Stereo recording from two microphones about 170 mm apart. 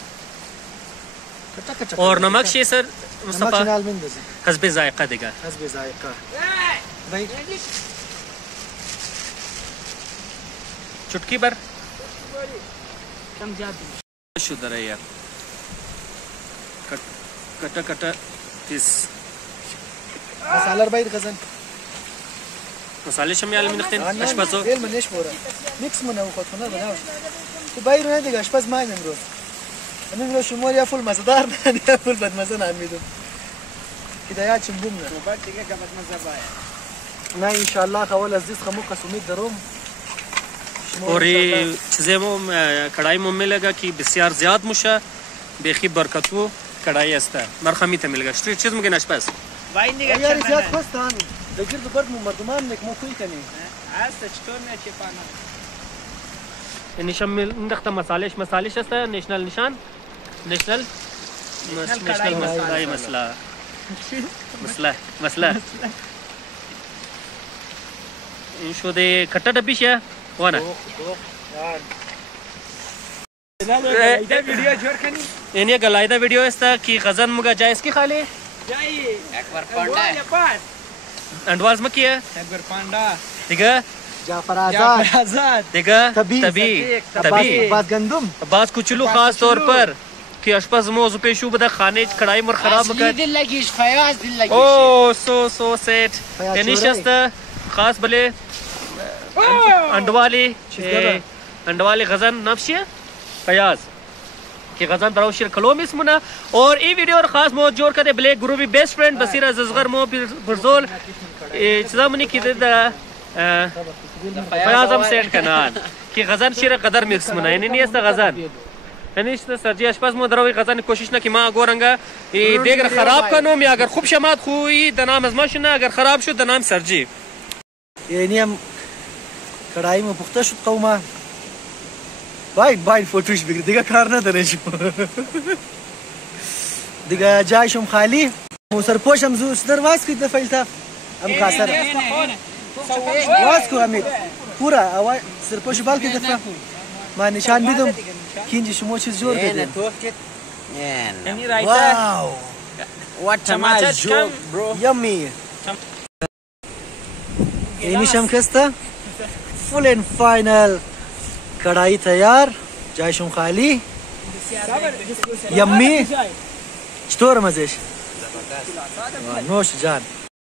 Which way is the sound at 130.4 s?
15° right (ahead or behind).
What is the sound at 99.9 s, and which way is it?
Speech, centre (ahead or behind).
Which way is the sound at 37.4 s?
5° left (ahead or behind).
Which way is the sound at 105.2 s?
Centre (ahead or behind).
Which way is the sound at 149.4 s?
40° left (ahead or behind).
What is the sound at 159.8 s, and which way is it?
Speech, centre (ahead or behind).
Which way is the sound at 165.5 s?
Centre (ahead or behind).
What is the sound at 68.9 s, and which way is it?
Speech, 5° left (ahead or behind).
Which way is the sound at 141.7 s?
50° left (ahead or behind).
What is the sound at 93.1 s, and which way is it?
Speech, 55° left (ahead or behind).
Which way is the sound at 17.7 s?
10° right (ahead or behind).